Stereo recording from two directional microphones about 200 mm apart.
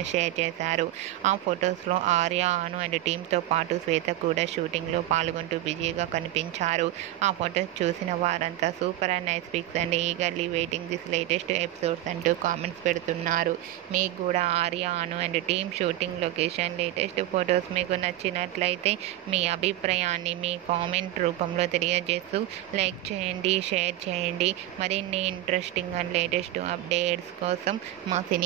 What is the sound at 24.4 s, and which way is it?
Speech, 35° right (ahead or behind).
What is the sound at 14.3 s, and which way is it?
Speech, 30° right (ahead or behind).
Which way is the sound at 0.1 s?
35° right (ahead or behind).